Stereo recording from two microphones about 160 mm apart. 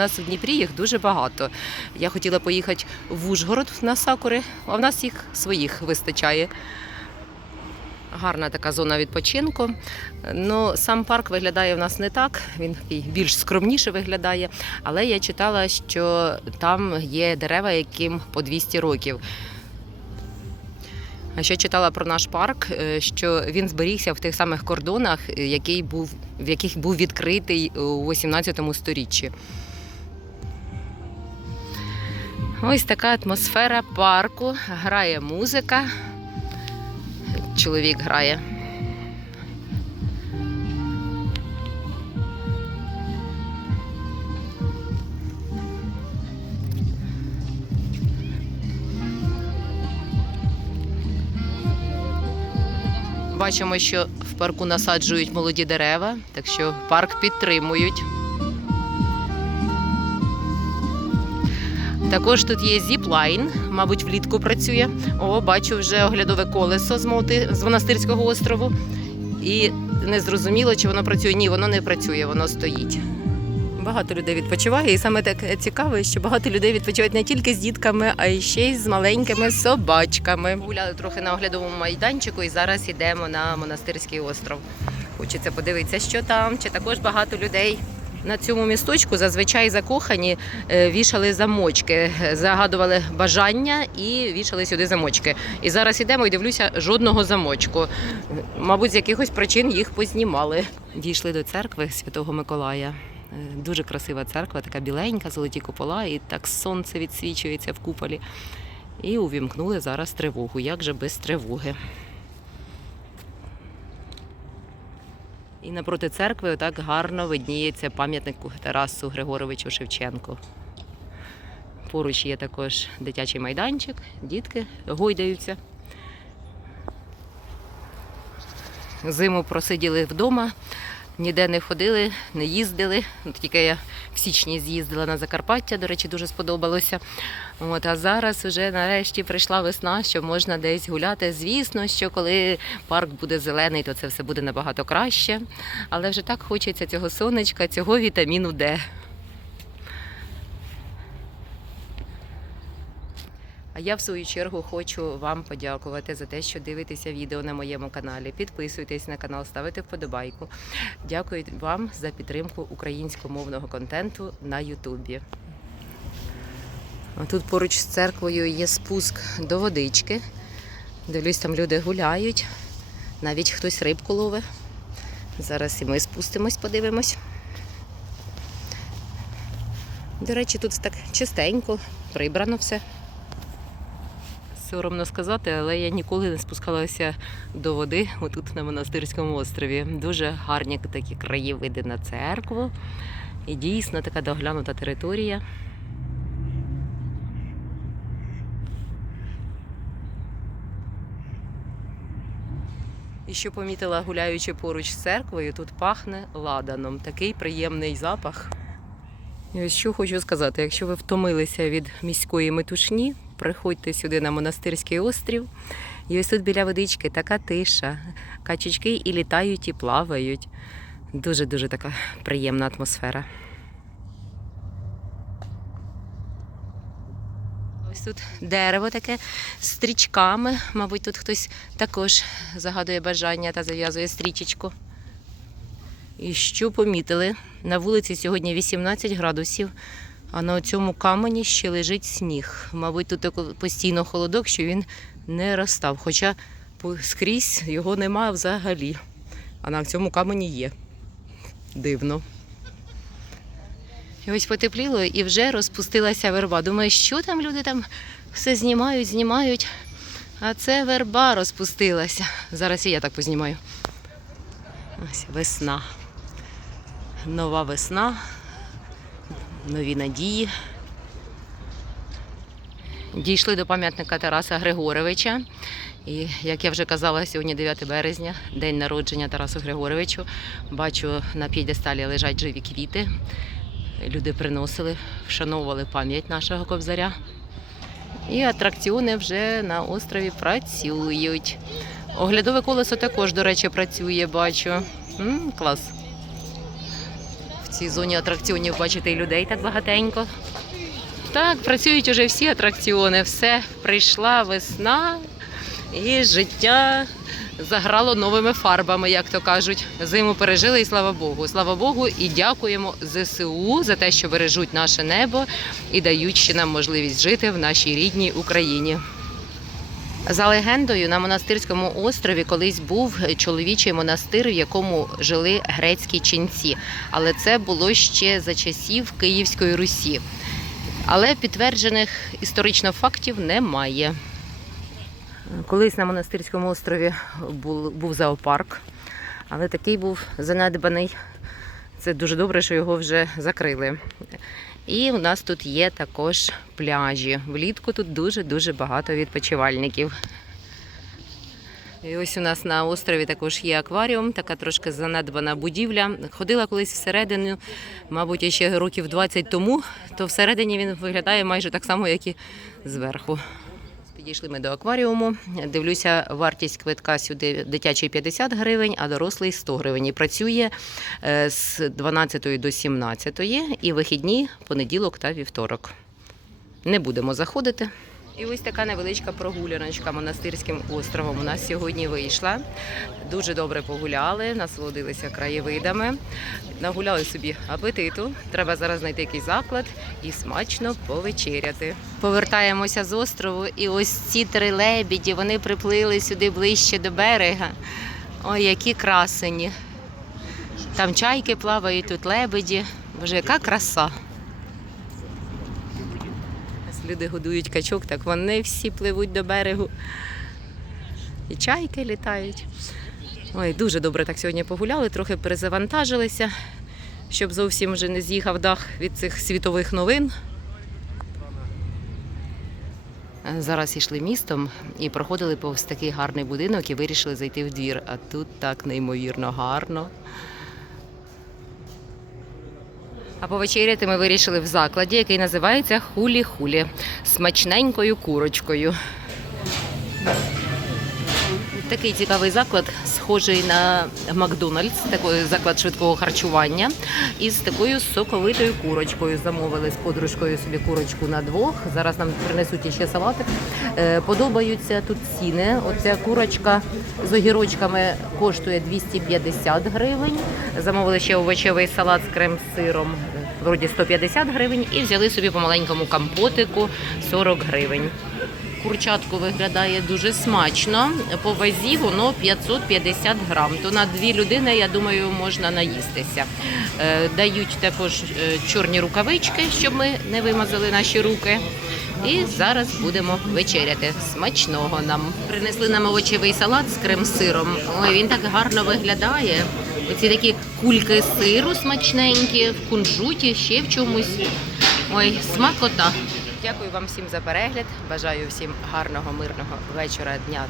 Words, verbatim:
У нас в Дніпрі їх дуже багато. Я хотіла поїхати в Ужгород на сакури, а в нас їх своїх вистачає. Гарна така зона відпочинку. Ну, сам парк виглядає в нас не так, він більш скромніше виглядає. Але я читала, що там є дерева, яким по двісті років. А ще читала про наш парк, що він зберігся в тих самих кордонах, який був, в яких був відкритий у вісімнадцятому сторіччі. Ось така атмосфера парку, грає музика, чоловік грає. Бачимо, що в парку насаджують молоді дерева, так що парк підтримують. Також тут є зіплайн, мабуть, влітку працює. О, бачу вже оглядове колесо з, Молти... з Монастирського острову. І не зрозуміло, чи воно працює. Ні, воно не працює, воно стоїть. Багато людей відпочиває, і саме так цікаво, що багато людей відпочивають не тільки з дітками, а й ще й з маленькими собачками. Гуляли трохи на оглядовому майданчику і зараз йдемо на Монастирський остров. Хочеться подивитися, що там, чи також багато людей. На цьому місточку зазвичай закохані вішали замочки, загадували бажання і вішали сюди замочки. І зараз йдемо і дивлюся, жодного замочку. Мабуть, з якихось причин їх познімали. Дійшли до церкви Святого Миколая. Дуже красива церква, така біленька, золоті купола, і так сонце відсвічується в куполі. І увімкнули зараз тривогу. Як же без тривоги? І напроти церкви отак гарно видніється пам'ятник Тарасу Григоровичу Шевченку. Поруч є також дитячий майданчик, дітки гойдаються. Зиму просиділи вдома, ніде не ходили, не їздили. Тільки я в січні з'їздила на Закарпаття, до речі, дуже сподобалося. От, а зараз вже нарешті прийшла весна, що можна десь гуляти. Звісно, що коли парк буде зелений, то це все буде набагато краще. Але вже так хочеться цього сонечка, цього вітаміну Д. А я, в свою чергу, хочу вам подякувати за те, що дивитеся відео на моєму каналі. Підписуйтесь на канал, ставите вподобайку. Дякую вам за підтримку українськомовного контенту на Ютубі. Тут поруч з церквою є спуск до водички. Дивлюсь, там люди гуляють. Навіть хтось рибку ловить. Зараз і ми спустимось, подивимось. До речі, тут так чистенько, прибрано все. Соромно сказати, але я ніколи не спускалася до води отут на Монастирському острові. Дуже гарні такі краєвиди на церкву. І дійсно така доглянута територія. І що помітила, гуляючи поруч з церквою, тут пахне ладаном. Такий приємний запах. І ось що хочу сказати, якщо ви втомилися від міської метушні, приходьте сюди на Монастирський острів. І ось тут біля водички така тиша. Качечки і літають, і плавають. Дуже-дуже така приємна атмосфера. Ось тут дерево таке з стрічками. Мабуть, тут хтось також загадує бажання та зав'язує стрічечку. І що помітили? На вулиці сьогодні вісімнадцять градусів, а на цьому камені ще лежить сніг. Мабуть, тут постійно холодок, що він не розстав, хоча скрізь його немає взагалі, а на цьому камені є. Дивно. І ось потепліло і вже розпустилася верба. Думаю, що там люди там все знімають, знімають. А це верба розпустилася. Зараз і я так познімаю. Ось весна. Нова весна. Нові надії. Дійшли до пам'ятника Тараса Григоровича. І, як я вже казала, сьогодні дев'яте березня, день народження Тарасу Григоровичу. Бачу, на п'єдесталі лежать живі квіти. Люди приносили, вшановували пам'ять нашого Кобзаря. І атракціони вже на острові працюють. Оглядове колесо також, до речі, працює, бачу. М-м, клас. В цій зоні атракціонів, бачите, і людей так багатенько. Так, працюють уже всі атракціони. Все, прийшла весна і життя заграло новими фарбами, як то кажуть. Зиму пережили і слава Богу. Слава Богу і дякуємо зе се у за те, що бережуть наше небо і дають ще нам можливість жити в нашій рідній Україні. За легендою, на Монастирському острові колись був чоловічий монастир, в якому жили грецькі ченці. Але це було ще за часів Київської Русі. Але підтверджених історично фактів немає. Колись на Монастирському острові був, був зоопарк, але такий був занедбаний. Це дуже добре, що його вже закрили. І у нас тут є також пляжі. Влітку тут дуже-дуже багато відпочивальників. І ось у нас на острові також є акваріум, така трошки занедбана будівля. Ходила колись всередину, мабуть, ще років двадцять тому, то всередині він виглядає майже так само, як і зверху. Підійшли ми до акваріуму. Дивлюся, вартість квитка сюди дитячий п'ятдесят гривень, а дорослий сто гривень. І працює з дванадцятої до сімнадцятої і вихідні понеділок та вівторок. Не будемо заходити. І ось така невеличка прогуляночка Монастирським островом у нас сьогодні вийшла. Дуже добре погуляли, насолодилися краєвидами, нагуляли собі апетиту. Треба зараз знайти якийсь заклад і смачно повечеряти. Повертаємося з острову, і ось ці три лебіді, вони приплили сюди ближче до берега. Ой, які красені. Там чайки плавають, тут лебеді. Боже, яка краса. Люди годують качок, так вони всі пливуть до берегу. І чайки літають. Ой, дуже добре так сьогодні погуляли, трохи перезавантажилися, щоб зовсім вже не з'їхав дах від цих світових новин. Зараз йшли містом і проходили повз такий гарний будинок і вирішили зайти в двір. А тут так неймовірно гарно. А повечеряти ми вирішили в закладі, який називається «Хулі-хулі» – смачненькою курочкою. Такий цікавий заклад, схожий на Макдональдс, такий заклад швидкого харчування, із такою соковитою курочкою. Замовили з подружкою собі курочку на двох, зараз нам принесуть ще салатик. Подобаються тут ціни. Оця курочка з огірочками коштує двісті п'ятдесят гривень. Замовили ще овочевий салат з крем-сиром, вроді сто п'ятдесят гривень, і взяли собі по маленькому компотику сорок гривень. Курчатку виглядає дуже смачно, по вазі воно п'ятсот п'ятдесят грам, то на дві людини, я думаю, можна наїстися. Дають також чорні рукавички, щоб ми не вимазали наші руки. І зараз будемо вечеряти. Смачного нам. Принесли нам овочевий салат з крем-сиром. Ой, він так гарно виглядає. Оці такі кульки сиру смачненькі, в кунжуті, ще в чомусь. Ой, смакота. Дякую вам всім за перегляд. Бажаю всім гарного, мирного вечора, дня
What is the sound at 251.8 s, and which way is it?
Speech, 5° left (ahead or behind).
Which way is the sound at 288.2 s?
Centre (ahead or behind).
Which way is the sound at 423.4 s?
Centre (ahead or behind).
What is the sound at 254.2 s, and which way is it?
Speech, 5° left (ahead or behind).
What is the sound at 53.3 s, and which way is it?
Speech, 5° left (ahead or behind).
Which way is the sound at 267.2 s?
Centre (ahead or behind).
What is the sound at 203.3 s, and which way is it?
Speech, centre (ahead or behind).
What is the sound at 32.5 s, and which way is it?
Speech, 20° left (ahead or behind).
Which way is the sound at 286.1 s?
Centre (ahead or behind).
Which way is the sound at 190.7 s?
5° left (ahead or behind).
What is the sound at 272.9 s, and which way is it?
Speech, centre (ahead or behind).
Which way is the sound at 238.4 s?
5° left (ahead or behind).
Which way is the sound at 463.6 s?
10° left (ahead or behind).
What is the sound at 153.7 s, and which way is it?
Speech, 5° left (ahead or behind).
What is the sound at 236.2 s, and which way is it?
Speech, 5° left (ahead or behind).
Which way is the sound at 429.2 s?
5° right (ahead or behind).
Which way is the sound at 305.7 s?
10° left (ahead or behind).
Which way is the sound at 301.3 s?
5° left (ahead or behind).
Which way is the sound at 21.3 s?
5° right (ahead or behind).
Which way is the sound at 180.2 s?
Centre (ahead or behind).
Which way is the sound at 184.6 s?
Centre (ahead or behind).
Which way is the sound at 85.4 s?
5° left (ahead or behind).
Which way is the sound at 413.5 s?
Centre (ahead or behind).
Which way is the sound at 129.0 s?
10° left (ahead or behind).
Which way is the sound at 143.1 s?
25° left (ahead or behind).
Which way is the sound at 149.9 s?
15° left (ahead or behind).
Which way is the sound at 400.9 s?
5° left (ahead or behind).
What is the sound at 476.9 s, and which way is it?
Speech, 5° right (ahead or behind).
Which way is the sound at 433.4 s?
5° left (ahead or behind).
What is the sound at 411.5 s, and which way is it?
Speech, centre (ahead or behind).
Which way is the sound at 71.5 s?
5° right (ahead or behind).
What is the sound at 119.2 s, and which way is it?
Speech, centre (ahead or behind).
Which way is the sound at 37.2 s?
15° left (ahead or behind).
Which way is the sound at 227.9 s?
10° left (ahead or behind).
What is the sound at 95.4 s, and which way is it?
Speech, 10° left (ahead or behind).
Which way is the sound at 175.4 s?
20° left (ahead or behind).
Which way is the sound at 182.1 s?
5° left (ahead or behind).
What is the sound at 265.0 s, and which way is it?
Speech, centre (ahead or behind).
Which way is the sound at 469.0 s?
5° right (ahead or behind).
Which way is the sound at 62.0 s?
10° left (ahead or behind).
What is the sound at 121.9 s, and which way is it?
Speech, 10° left (ahead or behind).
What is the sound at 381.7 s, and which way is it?
Speech, 5° left (ahead or behind).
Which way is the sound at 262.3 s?
5° left (ahead or behind).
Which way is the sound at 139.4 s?
25° left (ahead or behind).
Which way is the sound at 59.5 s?
30° left (ahead or behind).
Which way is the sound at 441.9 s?
5° right (ahead or behind).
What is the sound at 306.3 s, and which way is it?
Speech, 15° left (ahead or behind).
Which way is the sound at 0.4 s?
5° left (ahead or behind).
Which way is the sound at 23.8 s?
10° left (ahead or behind).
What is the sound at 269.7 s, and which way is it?
Speech, centre (ahead or behind).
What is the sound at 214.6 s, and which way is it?
Speech, centre (ahead or behind).